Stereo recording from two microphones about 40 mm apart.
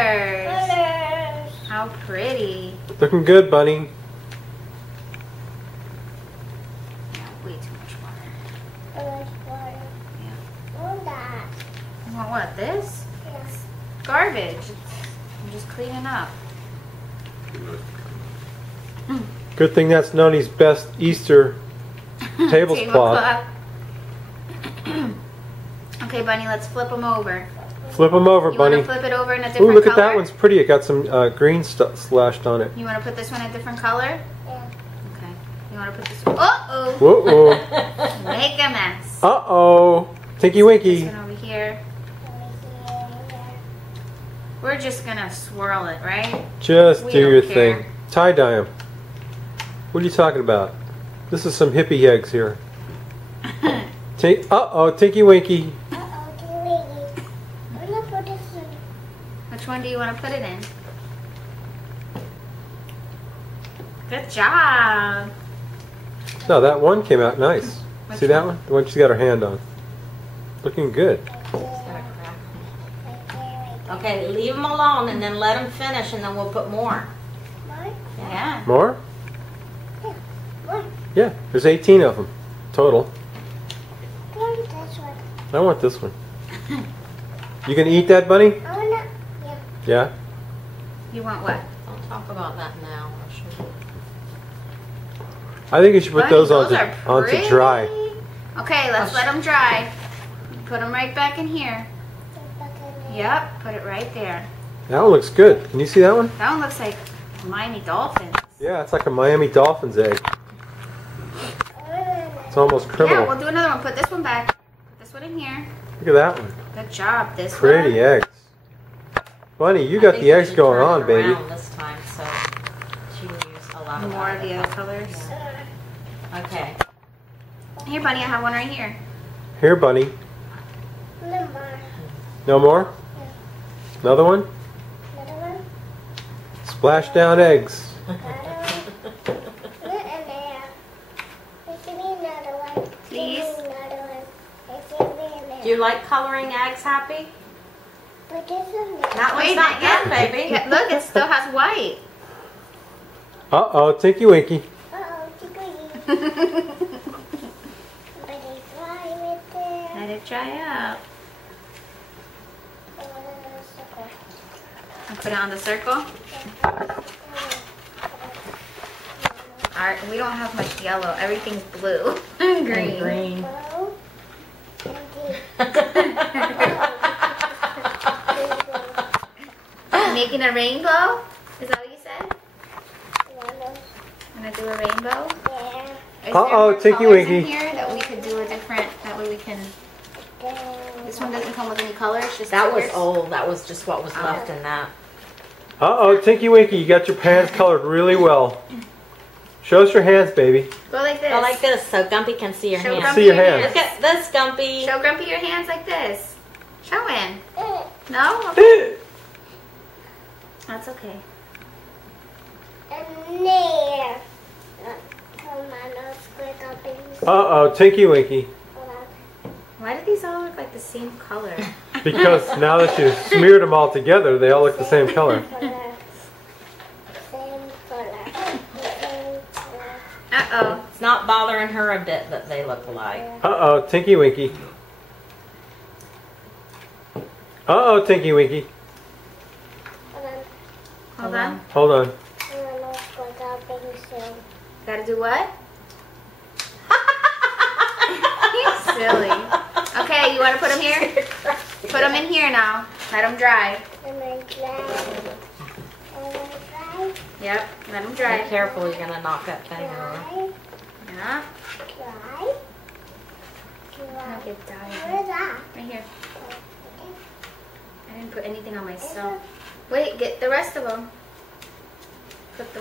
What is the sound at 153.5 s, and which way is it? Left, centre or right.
Speech, centre.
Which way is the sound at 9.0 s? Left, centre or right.
Centre.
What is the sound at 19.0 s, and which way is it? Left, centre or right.
Speech, centre.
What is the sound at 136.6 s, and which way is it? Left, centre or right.
Speech, centre.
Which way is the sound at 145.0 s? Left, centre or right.
Centre.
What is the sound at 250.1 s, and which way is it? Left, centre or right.
Speech, centre.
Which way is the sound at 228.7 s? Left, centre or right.
Centre.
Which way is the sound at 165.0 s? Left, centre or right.
Centre.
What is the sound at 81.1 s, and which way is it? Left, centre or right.
A woman's voice, centre.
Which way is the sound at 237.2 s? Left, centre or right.
Centre.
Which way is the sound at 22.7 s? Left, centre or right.
Centre.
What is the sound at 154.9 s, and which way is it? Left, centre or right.
Child singing, centre.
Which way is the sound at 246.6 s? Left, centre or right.
Centre.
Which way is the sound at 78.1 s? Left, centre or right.
Centre.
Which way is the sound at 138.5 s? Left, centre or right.
Centre.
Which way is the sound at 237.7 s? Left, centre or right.
Centre.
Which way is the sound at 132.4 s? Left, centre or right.
Centre.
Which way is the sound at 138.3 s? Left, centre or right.
Centre.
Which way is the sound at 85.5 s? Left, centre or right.
Centre.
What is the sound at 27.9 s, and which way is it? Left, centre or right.
Speech, centre.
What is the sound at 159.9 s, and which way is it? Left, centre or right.
Speech, centre.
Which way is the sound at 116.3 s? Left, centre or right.
Centre.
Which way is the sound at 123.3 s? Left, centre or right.
Centre.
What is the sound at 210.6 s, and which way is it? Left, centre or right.
Speech, centre.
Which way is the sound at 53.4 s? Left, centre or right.
Centre.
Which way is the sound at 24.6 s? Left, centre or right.
Centre.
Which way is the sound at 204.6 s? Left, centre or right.
Centre.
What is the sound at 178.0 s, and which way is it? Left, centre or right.
Snicker, centre.